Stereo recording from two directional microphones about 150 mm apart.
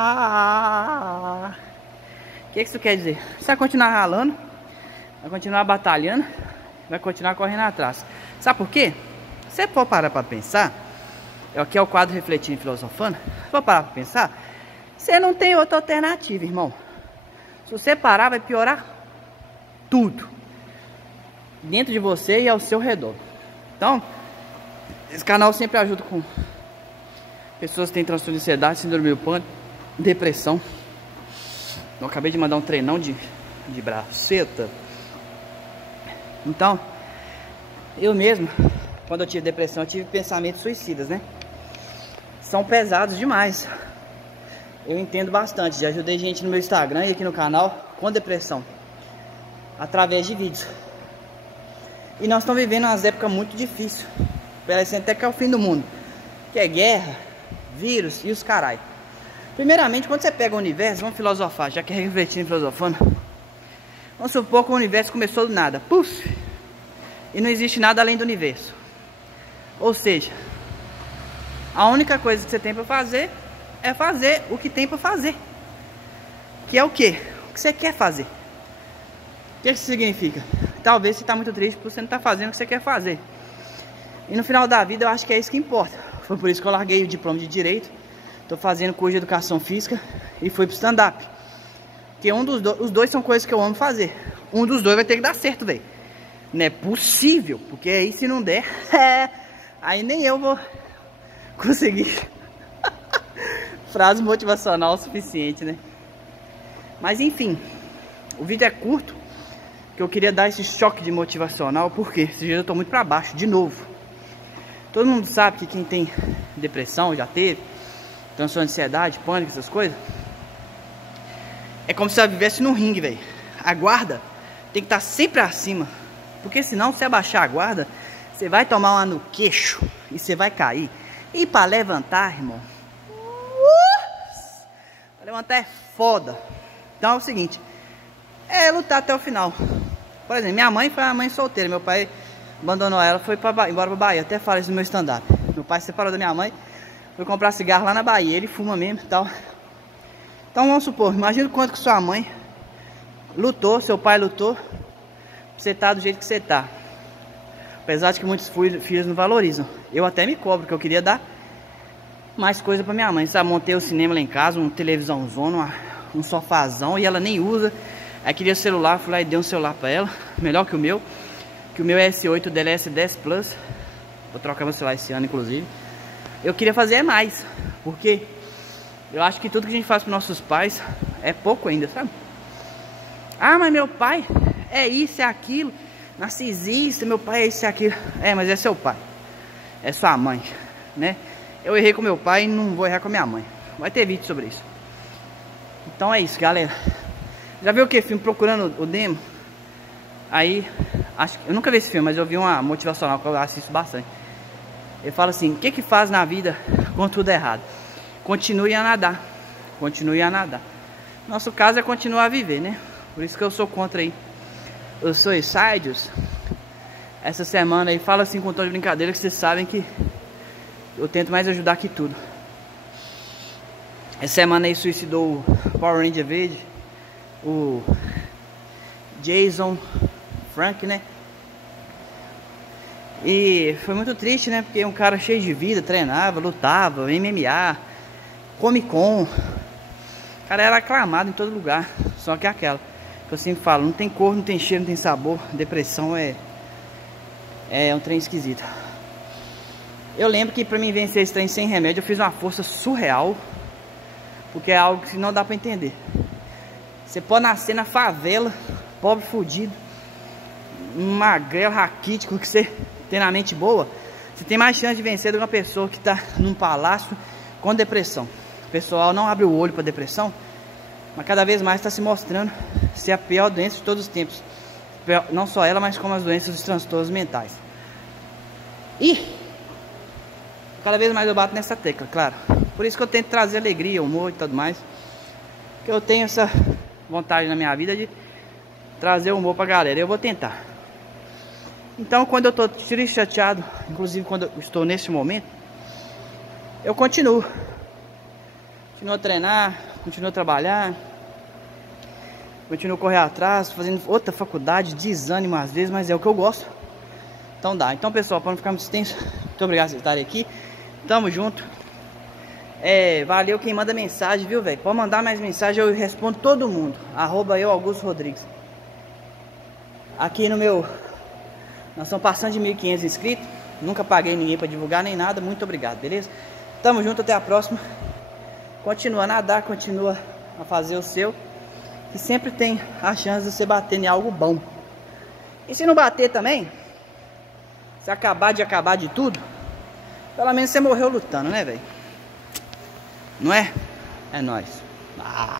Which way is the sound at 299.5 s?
25° right (ahead or behind).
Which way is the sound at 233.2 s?
15° right (ahead or behind).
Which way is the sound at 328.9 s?
15° right (ahead or behind).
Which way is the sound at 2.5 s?
15° right (ahead or behind).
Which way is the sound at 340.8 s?
15° right (ahead or behind).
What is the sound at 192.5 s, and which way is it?
Speech, 20° right (ahead or behind).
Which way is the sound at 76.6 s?
10° right (ahead or behind).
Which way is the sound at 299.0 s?
25° right (ahead or behind).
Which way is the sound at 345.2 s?
35° right (ahead or behind).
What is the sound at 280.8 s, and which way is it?
Speech, 25° right (ahead or behind).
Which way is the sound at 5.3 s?
15° right (ahead or behind).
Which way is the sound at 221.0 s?
20° right (ahead or behind).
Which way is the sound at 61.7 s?
10° right (ahead or behind).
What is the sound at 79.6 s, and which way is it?
Speech, 25° right (ahead or behind).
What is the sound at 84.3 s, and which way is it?
Speech, 20° right (ahead or behind).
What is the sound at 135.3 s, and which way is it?
Speech, 15° right (ahead or behind).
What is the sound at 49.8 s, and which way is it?
A woman's voice, 20° right (ahead or behind).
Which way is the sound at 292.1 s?
15° right (ahead or behind).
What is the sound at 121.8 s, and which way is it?
A man's voice, 5° right (ahead or behind).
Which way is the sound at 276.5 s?
20° right (ahead or behind).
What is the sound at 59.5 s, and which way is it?
A woman's voice, 25° right (ahead or behind).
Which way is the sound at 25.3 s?
20° right (ahead or behind).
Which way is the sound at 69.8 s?
10° right (ahead or behind).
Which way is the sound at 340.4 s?
25° right (ahead or behind).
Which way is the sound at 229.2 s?
20° right (ahead or behind).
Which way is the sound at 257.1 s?
20° right (ahead or behind).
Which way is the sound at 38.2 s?
25° right (ahead or behind).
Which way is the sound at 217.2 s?
15° right (ahead or behind).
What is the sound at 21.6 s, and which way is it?
Speech, 25° right (ahead or behind).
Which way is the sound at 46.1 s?
30° right (ahead or behind).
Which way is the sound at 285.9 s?
25° right (ahead or behind).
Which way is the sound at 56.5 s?
15° right (ahead or behind).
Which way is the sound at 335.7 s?
10° right (ahead or behind).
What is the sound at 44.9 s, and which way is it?
Speech, 20° right (ahead or behind).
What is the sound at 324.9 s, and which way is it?
Speech, 15° right (ahead or behind).